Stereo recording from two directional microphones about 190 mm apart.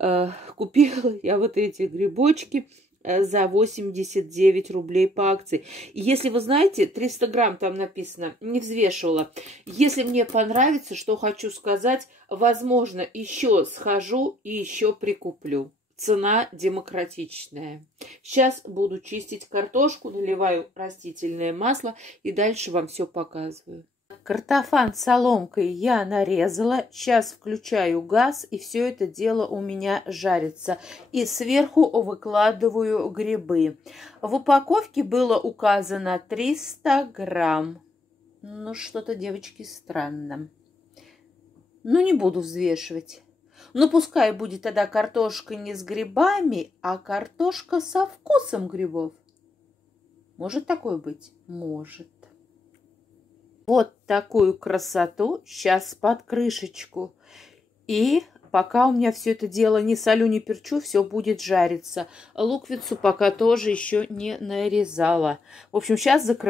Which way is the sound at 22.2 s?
40° right (ahead or behind).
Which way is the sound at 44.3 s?
Centre (ahead or behind).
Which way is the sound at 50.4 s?
5° right (ahead or behind).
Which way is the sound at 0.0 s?
35° right (ahead or behind).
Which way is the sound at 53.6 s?
Centre (ahead or behind).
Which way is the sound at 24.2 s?
Centre (ahead or behind).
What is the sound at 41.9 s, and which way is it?
Speech, 5° right (ahead or behind).